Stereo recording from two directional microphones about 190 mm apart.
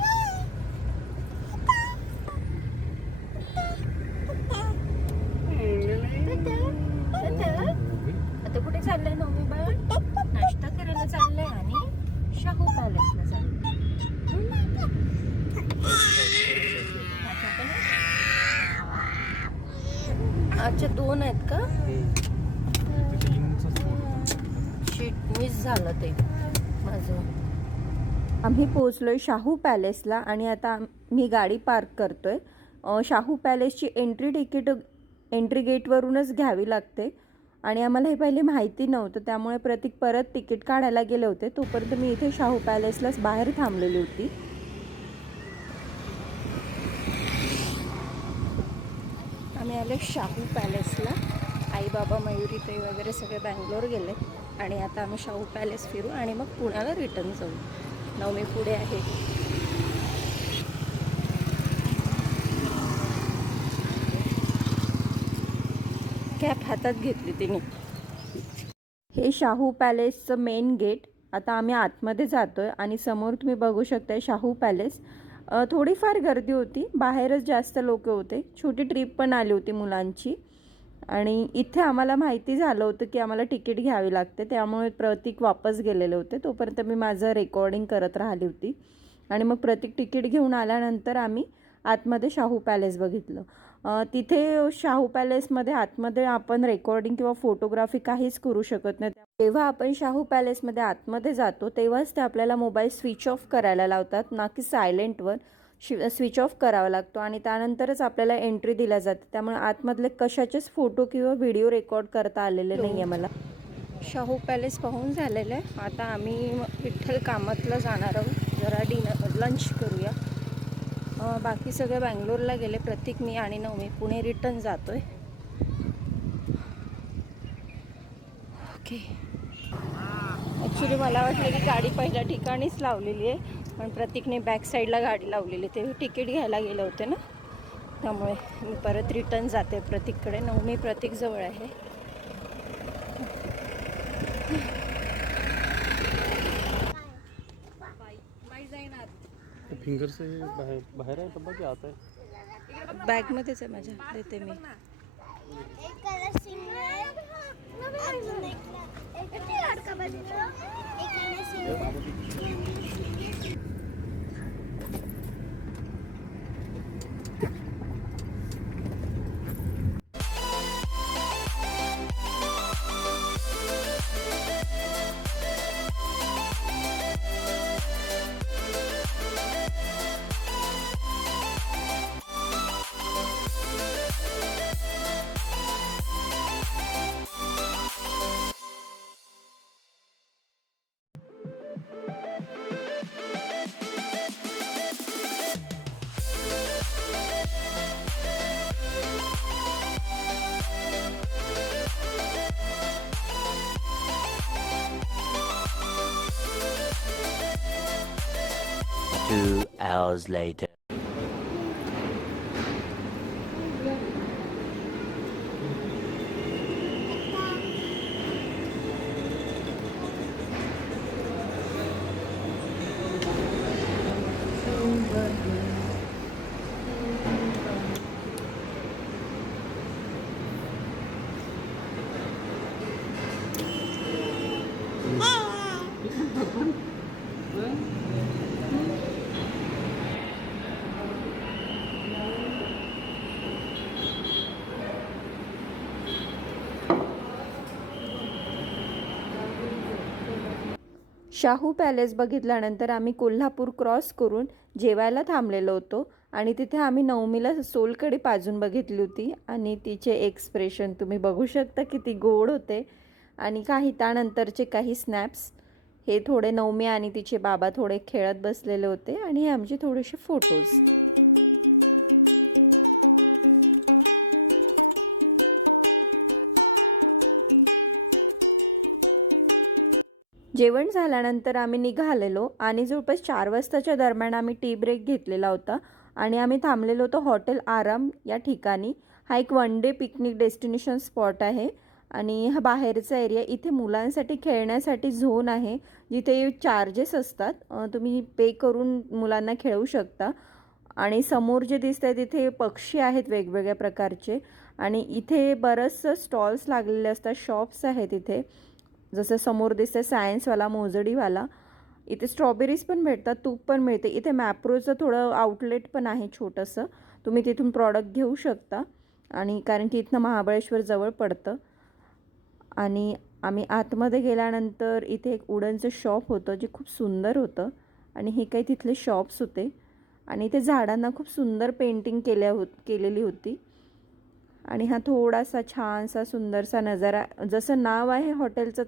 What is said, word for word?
आता कुठे चाललंय नवमी बाळ? नाश्ता करायला चाललंय आणि शाहू पॅलेसला चाललंय. अच्छा दोन आहेत का? शीट मिस झालं ते माझं. आम्ही पोहोचलोय शाहू पॅलेसला आणि आता मी गाडी पार्क करतोय. शाहू पॅलेसची एंट्री तिकीट एंट्री गेटवरूनच घ्यावी लागते आणि आम्हाला हे पहिले माहिती नव्हतं, त्यामुळे प्रतीक परत तिकीट काढायला गेले होते. तोपर्यंत मी इथे शाहू पॅलेसलाच बाहेर थांबलेली होती. आम्ही आले शाहू पॅलेसला. आई बाबा मयुरी ताई वगैरे सगळे बँगलोर गेले आणि आता आम्ही शाहू पॅलेस फिरू आणि मग पुण्याला रिटर्न जाऊ. नवमी पुढे आहे. कॅप हातात घेतली तिने. हे शाहू पॅलेसचं मेन गेट. आता आम्ही आतमध्ये जातोय आणि समोर तुम्ही बघू शकता शाहू पॅलेस. थोडीफार गर्दी होती, बाहेरच जास्त लोक होते. छोटी ट्रिप पण आली होती मुलांची आणि इथे आम्हाला माहिती झालं होतं की आम्हाला तिकीट घ्यावी लागते, त्यामुळे प्रतीक वापस गेलेले होते. तोपर्यंत मी माझं रेकॉर्डिंग करत राहिली होती आणि मग प्रतीक तिकीट घेऊन आल्यानंतर आम्ही आतमध्ये शाहू पॅलेस बघितलं. तिथे शाहू पॅलेसमध्ये आतमध्ये आपण रेकॉर्डिंग किंवा फोटोग्राफी काहीच करू शकत नाही. जेव्हा आपण शाहू पॅलेसमध्ये आतमध्ये जातो तेव्हाच ते आपल्याला मोबाईल स्विच ऑफ करायला लावतात, ना की सायलेंटवर शि स्विच ऑफ करावा लागतो आणि त्यानंतरच आपल्याला एंट्री दिल्या जाते. त्यामुळे आतमधले कशाचेच फोटो किंवा व्हिडिओ रेकॉर्ड करता आलेले नाही आहे मला. शाहू पॅलेस पाहून झालेलं आहे. आता आम्ही विठ्ठल कामतला जाणार आहोत. जरा डिनर लंच करूया. बाकी सगळे बँगलोरला गेले. प्रतीक, मी आणि नवमी पुणे रिटर्न जातोय. ओके. ॲक्च्युली मला वाटलं की गाडी पहिल्या ठिकाणीच लावलेली आहे, पण प्रतीकने बॅक साईडला गाडी लावलेली. ते तिकीट घ्यायला गेले होते ना, त्यामुळे मी परत रिटर्न जाते प्रतीककडे. नवमी प्रतीक जवळ आहे. फिंगर से बाहेर बाहेर आहे डब्बा की आता आहे? बॅगमध्येच आहे माझ्या, देते मी. Two hours later. Shahu palace बघितल्यानंतर आम्ही कोल्हापूर क्रॉस करून जेवायला थांबलेलो होतो आणि तिथे आम्ही नवमीला सोलकढी पाजून बघितली होती आणि तिचे एक्सप्रेशन तुम्ही बघू शकता किती गोड होते. आणि काही त्यानंतरचे काही स्नॅप्स हे थोडे नवमी आणि तिचे बाबा थोडे खेळत बसलेले होते आणि हे आमचे थोडेसे फोटोज. जेवण झाल्यानंतर आम्ही निघालेलो आणि जवळपास चार वाजताच्या दरम्यान आम्ही टी ब्रेक घेतलेला होता आणि आम्ही थांबलेलो होतो हॉटेल आराम या ठिकाणी. हा एक one day picnic destination spot आहे आणि हा बाहेरचा एरिया. इथे मुलांसाठी खेळण्यासाठी झोन आहे जिथे चार्जेस असतात, तुम्ही पे करून मुलांना खेळवू शकता. आणि समोर जे दिसत आहे तिथे पक्षी आहेत वेगवेगळ्या प्रकारचे आणि इथे बरंचसं स्टॉल्स लागलेले असतात, शॉप्स आहेत इथे. जसं समोर दिसतं सायन्सवाला, मोजडीवाला. इथे स्ट्रॉबेरीज पण भेटतात, तूप पण मिळते. इथे मॅप्रोचं थोडं आउटलेट पण आहे छोटंसं, तुम्ही तिथून प्रॉडक्ट घेऊ शकता आणि कारण की इथनं महाबळेश्वर जवळ पडतं. आणि आम्ही आतमध्ये गेल्यानंतर इथे एक वुडनचं शॉप होतं जे खूप सुंदर होतं आणि हे काही तिथले शॉप्स होते आणि इथे झाडांना खूप सुंदर पेंटिंग केल्या होत केलेली होती. आणि हा थोडासा छानसा सुंदरसा नजारा. जसं नाव आहे हॉटेलचं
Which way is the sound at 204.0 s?
Centre (ahead or behind).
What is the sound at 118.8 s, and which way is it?
Speech, 30° right (ahead or behind).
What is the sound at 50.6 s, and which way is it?
Speech, 65° left (ahead or behind).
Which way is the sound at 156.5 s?
30° left (ahead or behind).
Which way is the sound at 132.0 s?
Centre (ahead or behind).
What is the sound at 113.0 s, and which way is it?
Speech, 10° right (ahead or behind).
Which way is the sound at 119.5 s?
5° right (ahead or behind).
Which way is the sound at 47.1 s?
60° left (ahead or behind).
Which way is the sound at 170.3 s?
Centre (ahead or behind).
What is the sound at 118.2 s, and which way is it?
Vehicle, 45° right (ahead or behind).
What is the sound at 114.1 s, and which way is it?
Speech, 5° left (ahead or behind).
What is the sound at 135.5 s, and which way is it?
Speech, centre (ahead or behind).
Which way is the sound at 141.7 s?
35° left (ahead or behind).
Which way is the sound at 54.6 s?
Centre (ahead or behind).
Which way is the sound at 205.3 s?
Centre (ahead or behind).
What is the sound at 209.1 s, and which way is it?
Speech, centre (ahead or behind).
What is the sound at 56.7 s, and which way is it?
Speech, centre (ahead or behind).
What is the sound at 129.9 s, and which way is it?
Vehicle, 15° left (ahead or behind).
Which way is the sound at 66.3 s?
Centre (ahead or behind).